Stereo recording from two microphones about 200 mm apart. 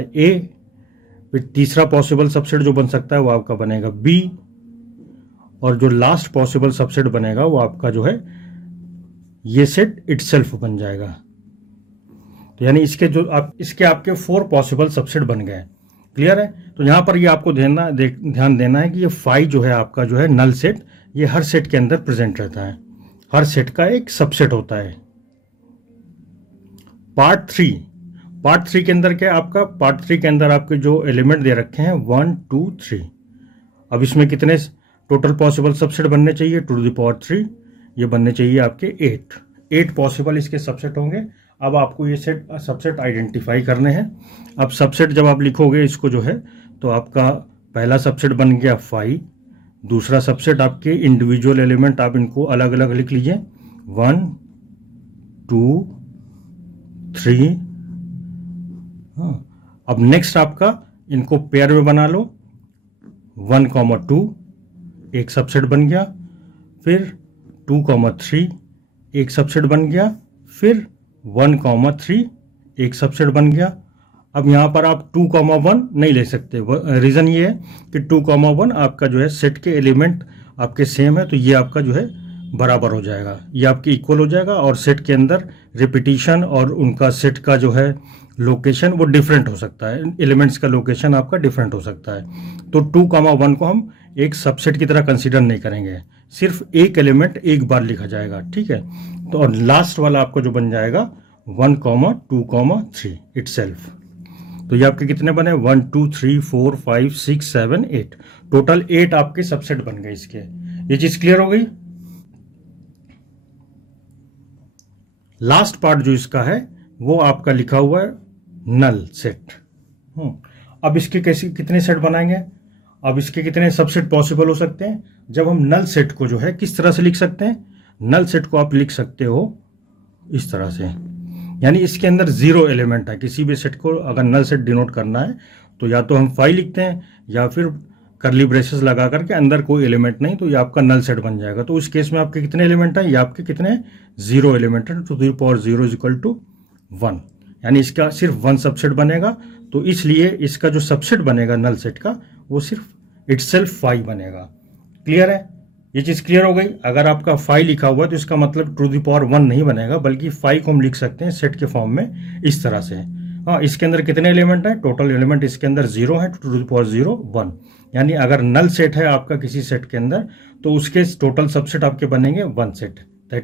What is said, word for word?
ए, फिर तीसरा possible subset जो बन सकता है वो आपका बनेगा बी, और जो लास्ट पॉसिबल सबसेट बनेगा वो आपका जो है ये सेट इटसेल्फ बन जाएगा। तो यानी इसके जो आप इसके आपके फोर पॉसिबल सबसेट बन गए। क्लियर है? तो यहाँ पर ये आपको देना दे, ध्यान देना है कि ये फाइव जो है आपका जो है नल सेट, ये हर सेट के अंदर प्रेजेंट रहता है, हर सेट का एक सबसेट होता है। पार्ट थ्री पार्ट थ्री के अंदर क्या आपका पार्ट थ्री के अंदर आपके जो एलिमेंट दे रखे हैं वन टू थ्री। अब इसमें कितने टोटल पॉसिबल सबसेट बनने चाहिए? To to the power three, ये बनने चाहिए आपके एट एट पॉसिबल इसके सबसेट होंगे। अब आपको ये सेट सबसेट आइडेंटिफाई करने हैं। अब सबसेट जब आप लिखोगे इसको जो है, तो आपका पहला सबसेट बन गया फाइव, दूसरा सबसेट आपके इंडिविजुअल एलिमेंट आप इनको अलग अलग लिख लीजिए, वन टू थ्री। हाँ, अब नेक्स्ट आपका इनको पेयर में बना लो, वन कॉमा टू एक सबसेट बन गया, फिर टू कॉमा थ्री एक सबसेट बन गया, फिर वन कॉमा थ्री एक सबसेट बन गया। अब यहाँ पर आप टू कॉमा वन नहीं ले सकते, रीज़न ये है कि टू कॉमा वन आपका जो है सेट के एलिमेंट आपके सेम है, तो ये आपका जो है बराबर हो जाएगा, ये आपके इक्वल हो जाएगा, और सेट के अंदर रिपीटिशन और उनका सेट का जो है लोकेशन वो डिफरेंट हो सकता है, एलिमेंट्स का लोकेशन आपका डिफरेंट हो सकता है। तो टू कॉमा वन को हम एक सबसेट की तरह कंसीडर नहीं करेंगे, सिर्फ एक एलिमेंट एक बार लिखा जाएगा। ठीक है? तो और लास्ट वाला आपको जो बन जाएगा one comma two comma three itself. तो ये आपके कितने बने? One two three four five six seven eight, total eight आपके सबसेट बन गए इसके। ये चीज क्लियर हो गई? लास्ट पार्ट जो इसका है वो आपका लिखा हुआ है नल सेट। अब इसके कैसे कितने सेट बनाएंगे? अब इसके कितने सबसेट पॉसिबल हो सकते हैं? जब हम नल सेट को जो है किस तरह से लिख सकते हैं? नल सेट को आप लिख सकते हो इस तरह से, यानी इसके अंदर जीरो एलिमेंट है। किसी भी सेट को अगर नल सेट डिनोट करना है तो या तो हम फाइव लिखते हैं या फिर करली ब्रेसेस लगा करके अंदर कोई एलिमेंट नहीं, तो ये आपका नल सेट बन जाएगा। तो इस केस में आपके कितने एलिमेंट हैं? ये आपके कितने? जीरो एलिमेंट है। To the power zero is equal to one, यानी इसका सिर्फ वन सबसेट बनेगा। तो इसलिए इसका जो सबसेट बनेगा नल सेट का वो सिर्फ इटसेल्फ फाइव बनेगा। क्लियर है? ये चीज क्लियर हो गई? अगर आपका फाइव लिखा हुआ है तो इसका मतलब टू द पावर वन नहीं बनेगा, बल्कि फाइव को हम लिख सकते हैं सेट के फॉर्म में इस तरह से। हाँ, इसके अंदर कितने एलिमेंट है? टोटल एलिमेंट इसके अंदर जीरो है, to the power zero one. यानी अगर नल सेट है आपका किसी सेट के अंदर तो उसके टोटल सबसेट आपके बनेंगे वन सेट।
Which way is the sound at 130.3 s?
55° right (ahead or behind).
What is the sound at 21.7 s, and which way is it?
Speech, 45° right (ahead or behind).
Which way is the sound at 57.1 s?
50° right (ahead or behind).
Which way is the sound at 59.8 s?
50° right (ahead or behind).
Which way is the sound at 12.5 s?
50° right (ahead or behind).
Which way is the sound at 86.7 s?
55° right (ahead or behind).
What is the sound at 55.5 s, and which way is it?
Speech, 50° right (ahead or behind).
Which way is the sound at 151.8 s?
50° right (ahead or behind).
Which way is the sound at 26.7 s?
45° right (ahead or behind).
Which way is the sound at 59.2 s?
50° right (ahead or behind).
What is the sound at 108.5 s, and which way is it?
Speech, 55° right (ahead or behind).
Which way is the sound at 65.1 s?
50° right (ahead or behind).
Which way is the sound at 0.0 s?
45° right (ahead or behind).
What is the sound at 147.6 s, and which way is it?
A man's voice, 55° right (ahead or behind).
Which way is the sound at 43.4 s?
55° right (ahead or behind).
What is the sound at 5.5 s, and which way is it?
A man's voice, 45° right (ahead or behind).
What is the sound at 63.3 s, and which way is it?
Speech, 50° right (ahead or behind).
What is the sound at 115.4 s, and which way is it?
Speech, 50° right (ahead or behind).